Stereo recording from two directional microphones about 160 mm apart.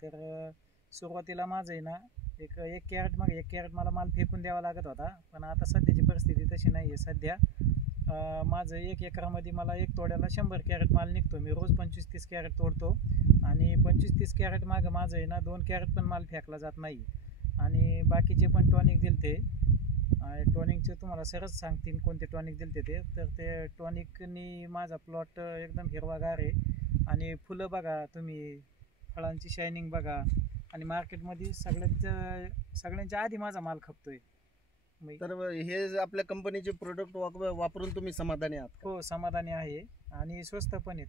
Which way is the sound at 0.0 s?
20° right (ahead or behind).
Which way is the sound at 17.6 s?
20° right (ahead or behind).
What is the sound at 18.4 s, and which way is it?
Speech, 20° right (ahead or behind).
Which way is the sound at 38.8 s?
20° right (ahead or behind).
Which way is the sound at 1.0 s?
20° right (ahead or behind).